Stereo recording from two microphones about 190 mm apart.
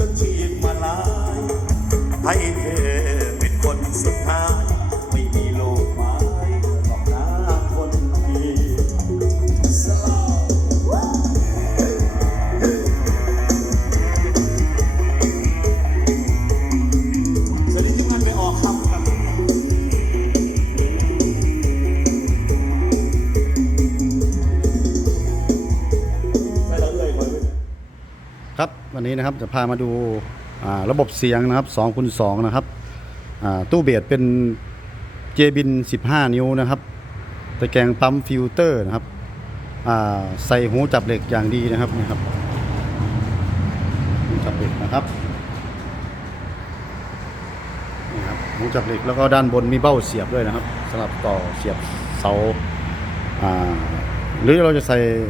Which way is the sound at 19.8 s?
40° left (ahead or behind).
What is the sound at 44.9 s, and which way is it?
Speech, centre (ahead or behind).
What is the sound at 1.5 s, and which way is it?
Music, 5° left (ahead or behind).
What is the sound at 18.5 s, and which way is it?
Music, 20° left (ahead or behind).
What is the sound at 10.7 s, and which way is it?
Music, 15° right (ahead or behind).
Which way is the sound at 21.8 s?
45° right (ahead or behind).